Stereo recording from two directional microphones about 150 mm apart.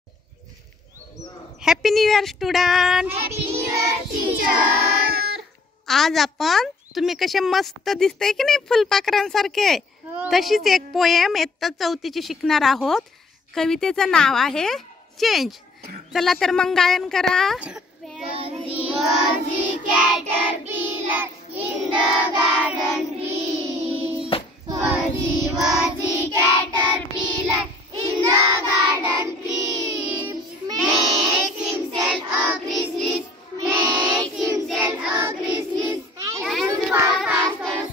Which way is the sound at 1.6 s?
Centre (ahead or behind).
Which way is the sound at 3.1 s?
15° right (ahead or behind).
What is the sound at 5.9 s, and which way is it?
Speech, centre (ahead or behind).